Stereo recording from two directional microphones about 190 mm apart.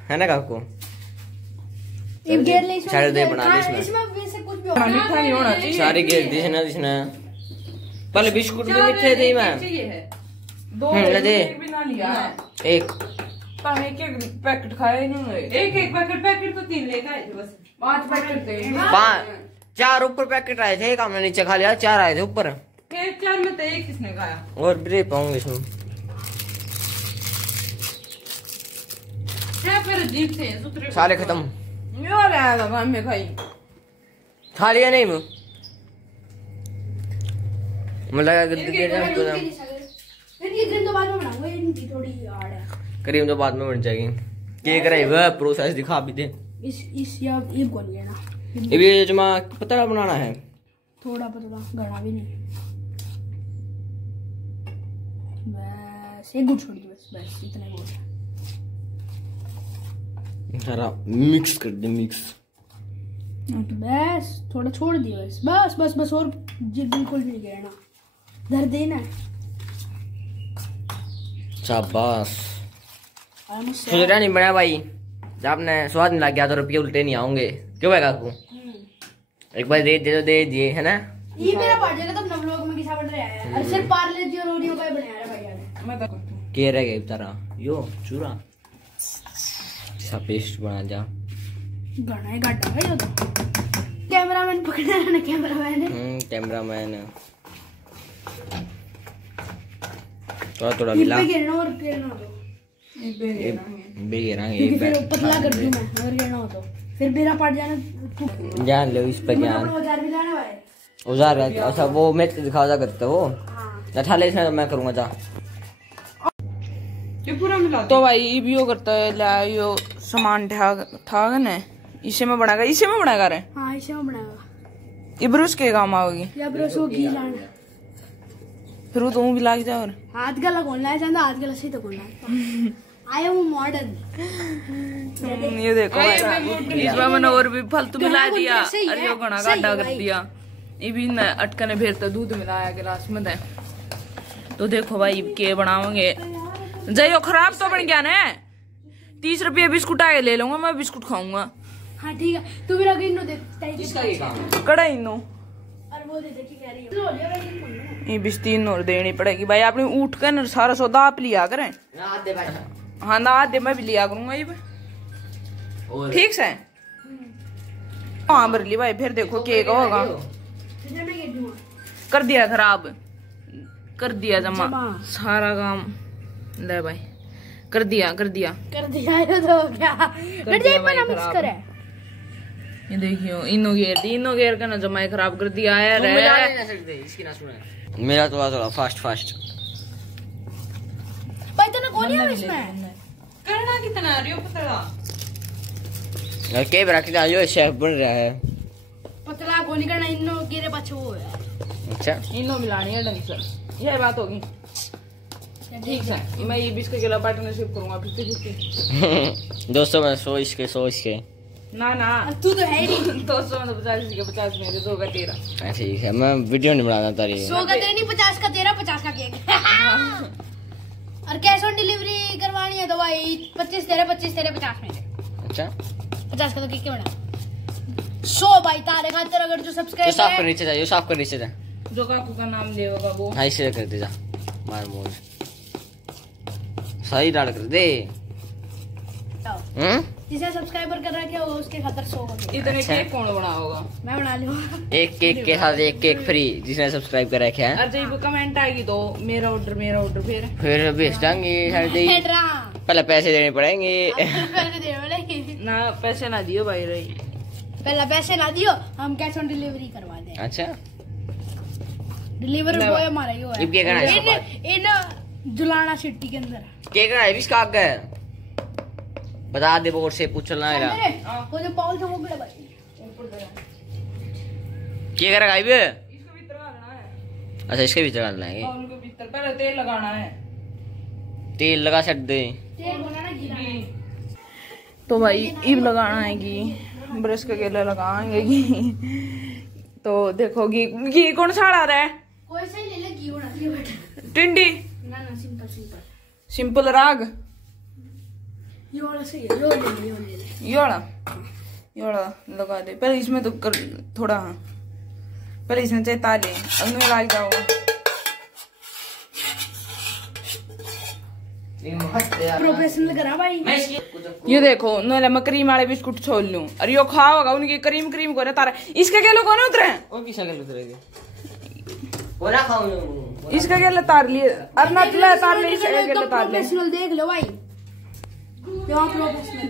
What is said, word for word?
है ना काकू? सारे दे बना दी इसमें मीठा नहीं होना चाहिए। सारी घेर दी ना इसने। पहले बिस्कुट भी मीठे थे मैं दो दे एक एक एक पैकेट खाए इन्होंने। एक एक पैकेट पैकेट तो तीन लेकर आए थे बस। पांच पैकेट थे। पांच चार ऊपर पैकेट आए थे, एक हमने नीचे खा लिया। चार आए थे ऊपर। एक चार में तो एक किसने खाया? और भी पाऊंगा इसमें। क्या फिर जीप थे सुतरे साले खत्म। यार आएगा काम में खाई। खा लिया नहीं मैं। मुझे लगा कि गिर जाए तो ना। फिर ये दिन तो बाद में बनाऊंगा, इनकी थोड़ी हार्ड है। क्रीम तो बाद में बन जाएगी। केक रही वह प्रोसेस दिखा भी दे। इस इस या ये बन गया ना। ये भी जमा पतला बनाना है। थोड़ा पतला, घना भी नहीं। बस एक गुड़ छोड़ दो बस, बस इतना ही बहुत है। सारा मिक्स कर दे मिक्स। तो बस थोड़ा छोड़ दिया बस बस बस बस और बिल्कुल भी गया ना। धर देना। शाबाश। सुधरा नहीं बना भाई। जब आपने स्वाद नहीं लग गया तो रुपये उल्टे नहीं आऊंगे। क्यों भाई काकू? एक बार दे दे तो दे दिए है ना। ये मेरा पार्ट है तब हम लोग में किसा बन रहा है। अरे सिर्फ पार्ले जी और ओरियो का ही बनाया है भैया ने। मैं तो के रह गए तारा यो चूरा सा पेस्ट बना जा। गाना है गाटा है यो तो। कैमरामैन पकड़ा है ना कैमरामैन। हम्म कैमरामैन है। थोड़ा थोड़ा मिला। ये गिरना और गिरना तो एक बे गिरांगे बे गिरांगे फिर पतला कर दूं मैं अगर गिरना हो तो। फिर मेरा पड़ जाना जान लो इस पर जान। औजार भी लाना भाई। औजार अच्छा वो मैं दिखा जा करता वो। हां अच्छा ले इसमें मैं करूंगा जा। ये पूरा मिला तो भाई ये भी वो करता है। ले यो सामान ठा ठा ना इसे में बनाएगा। इसे में बनाएगा रे। हां इसे में बनाएगा। ये ब्रश के काम आओगी। या ब्रश वो घी लाना फिर वो तो भी लाग जा। और हाथ गला खोलना है चांदा हाथ गला सही तो खोलना है। I am modern. ये देखो इसमें मैंने और भी फालतू मिला दिया। अरे यो घना गाढ़ा कर दिया। ये भी ना अटकने भेरता दूध मिलाया गिलास में दे। तो देखो भाई के बनाओगे जयो खराब तो बन गया ना। तीस रुपये बिस्कुट आगे ले लूंगा मैं बिस्कुट खाऊंगा। हाँ ठीक है तू भी लगे इन्नो देख कड़ा इन्नो और वो दे दे की कह रही है। ये बीस तीन और देनी पड़ेगी भाई। आपने उठ कर सारा सौदा आप लिया करें। हाँ ना दे मैं भी लिया करूंगा ये ठीक है। हाँ बरली भाई फिर देखो केक होगा। कर दिया खराब, कर दिया जमा सारा काम। ले भाई कर दिया कर दिया कर दिया तो क्या कर दिया भाई खराब। ये देखियो इनो गेर दी, इनो गेर का ना जमा खराब कर दिया यार। इसकी ना सुने मेरा थोड़ा थोड़ा फास्ट फास्ट भाई। इतना कौन है इसमें करना कितना रियो पतला के रख दिया। यो शेफ बन रहा है पतला गोली करना इनो गिरे पाछो है। अच्छा इनो मिलानी है ढंग से, यही बात होगी ठीक है। मैं ये बिस्कुट के लिए पार्टनरशिप करूंगा फिफ्टी फिफ्टी। दो सौ में सौ इसके सौ इसके ना ना तू तो है नहीं। दो सौ में पचास इसके पचास मेरे, सौ का तेरा। ठीक है मैं वीडियो नहीं बनाना तारी। सौ का तेरा नहीं, पचास का तेरा, पचास का केक। और कैश ऑन डिलीवरी करवानी है तो भाई पच्चीस तेरे पच्चीस तेरे पचास मेरे। अच्छा पचास का तो केक बना सौ भाई तारे खातिर। अगर जो सब्सक्राइब साफ कर नीचे जा, यो साफ कर नीचे जा, जो काकू का नाम ले होगा वो हाई से कर दे जा। मार मोज सही डाल कर दे। हम्म जिसे सब्सक्राइबर कर रहा क्या होगा उसके खातिर सौ का। इतने केक कौन बना होगा? मैं बना लूंगा। एक केक के साथ एक केक फ्री जिसने सब्सक्राइब कर रखा है। और जब कमेंट आएगी तो मेरा ऑर्डर मेरा ऑर्डर फिर फिर भेज देंगे। पहले पैसे देने पड़ेंगे। पैसे देने पड़ेंगे ना, पैसे ना दियो भाई रही। पहले पैसे ना दियो, हम कैश ऑन डिलीवरी करवा दें। अच्छा डिलीवरी बॉय हमारा ही है। क्या करना है इन जुलाना सिटी के अंदर क्या करना है? इसका आगे बता दे बोर्ड से पूछ चलना है। वो जो पाउल था वो बड़ा भाई क्या करेगा? इसको भीतर डालना है। अच्छा इसके भीतर डालना है। पाउल के भीतर पहले तेल लगाना है। तेल लगा छट दे। तेल बनाना घी तो भाई ईब लगाना है घी। ब्रश का केला लगाएंगे घी। तो देखो घी घी कौन सा आ रहा है? कोई सा ही ले ले, घी होना चाहिए बेटा। टिंडी ना ना सिंपल सिंपल सिंपल राग ये वाला सही है। यो ले ले यो ले ले ये वाला ये वाला लगा दे। पहले इसमें तो कर थोड़ा, पहले इसमें चाहे ताले अब में लग जाओगा। प्रोफेशनल करा भाई। ये देखो नोले मैं क्रीम वाले बिस्कुट छोड़ लूं और यो खाओगा उनकी क्रीम क्रीम को तारा। इसका केलो कौन उतरे? और किसका केलो उतरेगा? कोना खाओ इसका केलो तार लिए और ना तार ले इसका केलो तार ले। प्रोफेशनल देख लो भाई।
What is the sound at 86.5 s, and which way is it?
Speech, 10° left (ahead or behind).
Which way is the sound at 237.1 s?
15° left (ahead or behind).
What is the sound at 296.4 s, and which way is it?
Speech, centre (ahead or behind).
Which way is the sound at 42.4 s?
10° left (ahead or behind).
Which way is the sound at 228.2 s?
30° left (ahead or behind).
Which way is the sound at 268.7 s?
5° left (ahead or behind).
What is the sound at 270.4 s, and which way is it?
A woman's voice, 15° left (ahead or behind).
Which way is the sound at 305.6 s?
5° left (ahead or behind).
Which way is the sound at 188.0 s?
10° left (ahead or behind).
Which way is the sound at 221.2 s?
15° left (ahead or behind).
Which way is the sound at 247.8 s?
45° right (ahead or behind).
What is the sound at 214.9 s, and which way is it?
Speech, centre (ahead or behind).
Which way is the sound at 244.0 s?
40° left (ahead or behind).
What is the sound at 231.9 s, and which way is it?
Speech, 45° right (ahead or behind).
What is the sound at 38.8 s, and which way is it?
A woman's voice, centre (ahead or behind).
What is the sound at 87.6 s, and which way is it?
Speech, 5° left (ahead or behind).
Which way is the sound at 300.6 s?
5° left (ahead or behind).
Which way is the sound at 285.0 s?
15° left (ahead or behind).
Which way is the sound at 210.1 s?
5° left (ahead or behind).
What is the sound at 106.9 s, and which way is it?
A woman's voice, 50° left (ahead or behind).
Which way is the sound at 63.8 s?
35° left (ahead or behind).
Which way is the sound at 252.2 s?
30° left (ahead or behind).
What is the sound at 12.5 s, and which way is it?
Speech, 15° left (ahead or behind).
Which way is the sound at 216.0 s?
45° left (ahead or behind).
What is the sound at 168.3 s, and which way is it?
Speech, centre (ahead or behind).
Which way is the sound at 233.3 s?
20° left (ahead or behind).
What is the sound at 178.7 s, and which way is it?
A woman's voice, 25° right (ahead or behind).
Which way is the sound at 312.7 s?
65° left (ahead or behind).